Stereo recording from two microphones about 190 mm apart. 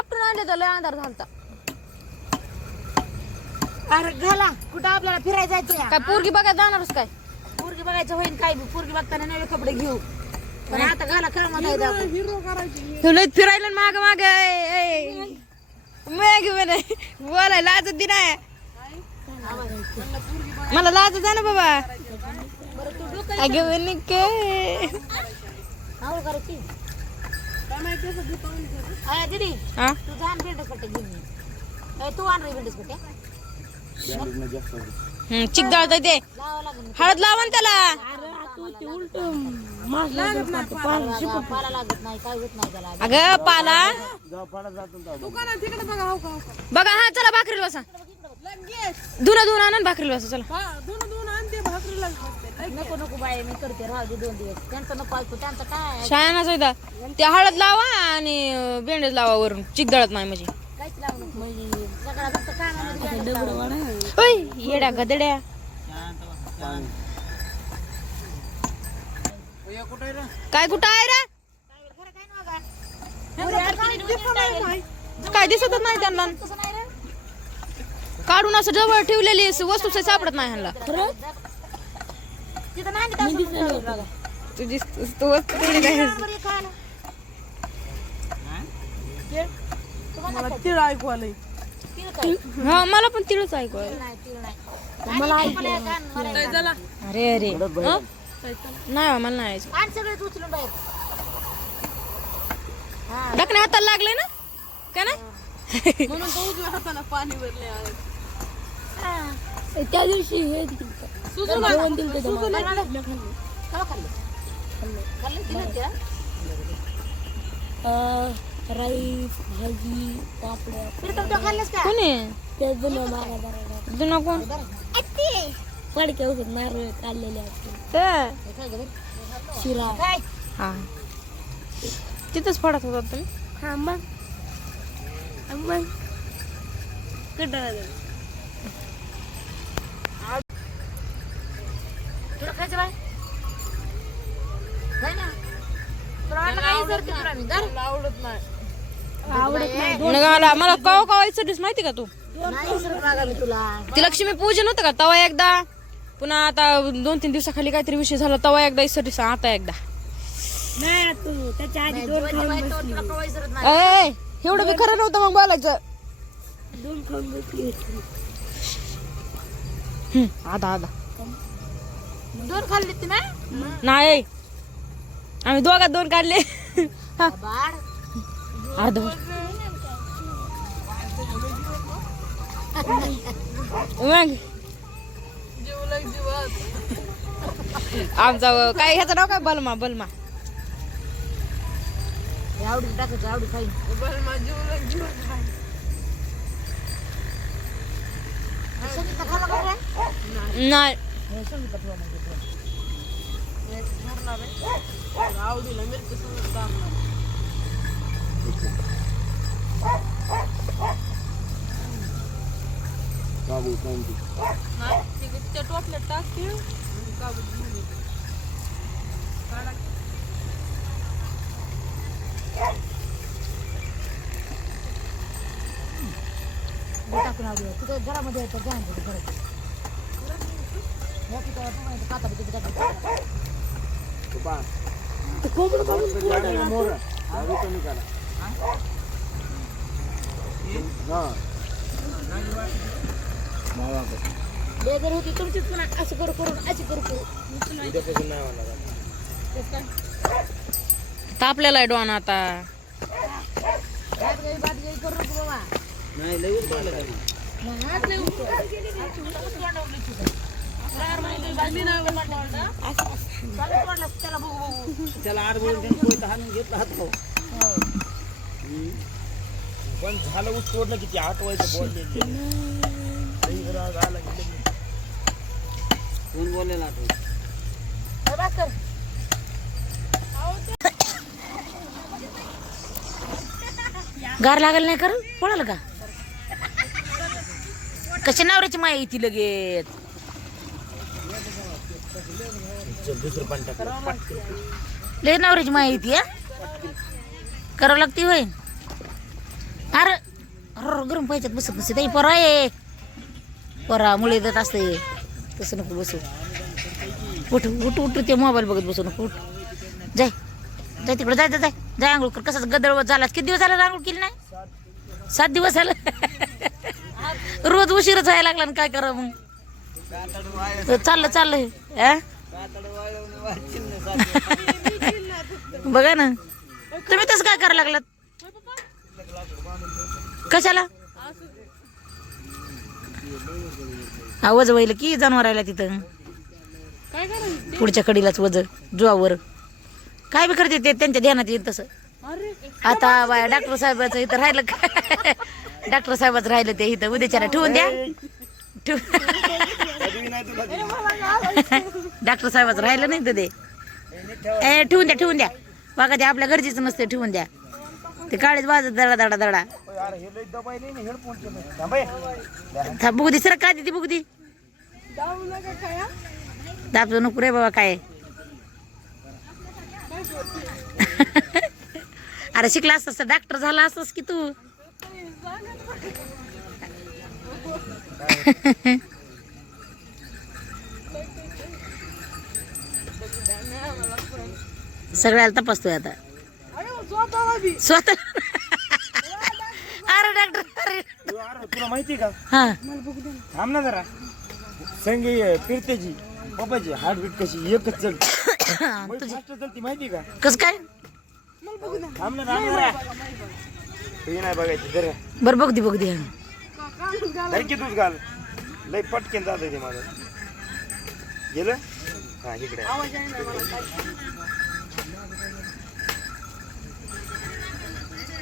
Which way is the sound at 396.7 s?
30° right (ahead or behind).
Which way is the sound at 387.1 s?
15° right (ahead or behind).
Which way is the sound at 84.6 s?
10° right (ahead or behind).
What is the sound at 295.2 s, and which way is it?
Speech, centre (ahead or behind).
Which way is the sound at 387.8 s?
5° right (ahead or behind).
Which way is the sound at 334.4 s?
10° left (ahead or behind).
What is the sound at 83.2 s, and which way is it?
Speech, 25° right (ahead or behind).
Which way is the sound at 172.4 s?
5° right (ahead or behind).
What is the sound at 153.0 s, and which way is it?
Speech, 15° right (ahead or behind).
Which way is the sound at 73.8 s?
40° left (ahead or behind).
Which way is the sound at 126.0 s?
30° right (ahead or behind).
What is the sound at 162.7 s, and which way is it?
Speech, centre (ahead or behind).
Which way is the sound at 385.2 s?
5° right (ahead or behind).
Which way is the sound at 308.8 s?
25° left (ahead or behind).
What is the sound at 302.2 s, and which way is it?
Speech, centre (ahead or behind).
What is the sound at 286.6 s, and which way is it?
Music, 60° right (ahead or behind).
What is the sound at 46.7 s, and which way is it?
A woman's voice, centre (ahead or behind).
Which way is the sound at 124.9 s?
30° right (ahead or behind).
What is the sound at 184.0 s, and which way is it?
Speech, 30° right (ahead or behind).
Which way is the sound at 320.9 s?
10° left (ahead or behind).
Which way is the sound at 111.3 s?
5° right (ahead or behind).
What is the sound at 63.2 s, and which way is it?
Speech, 30° right (ahead or behind).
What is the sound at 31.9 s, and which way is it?
Speech, 10° right (ahead or behind).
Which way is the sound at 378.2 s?
Centre (ahead or behind).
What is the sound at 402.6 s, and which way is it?
Speech, 20° right (ahead or behind).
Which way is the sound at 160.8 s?
40° right (ahead or behind).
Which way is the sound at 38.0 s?
25° right (ahead or behind).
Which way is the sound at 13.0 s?
20° right (ahead or behind).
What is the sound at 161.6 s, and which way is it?
Speech, 40° right (ahead or behind).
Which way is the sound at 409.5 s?
10° right (ahead or behind).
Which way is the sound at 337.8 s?
Centre (ahead or behind).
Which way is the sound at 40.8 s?
30° right (ahead or behind).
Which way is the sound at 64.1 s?
5° right (ahead or behind).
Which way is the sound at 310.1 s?
Centre (ahead or behind).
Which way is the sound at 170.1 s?
10° right (ahead or behind).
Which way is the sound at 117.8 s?
30° right (ahead or behind).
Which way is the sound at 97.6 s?
15° left (ahead or behind).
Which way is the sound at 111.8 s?
30° right (ahead or behind).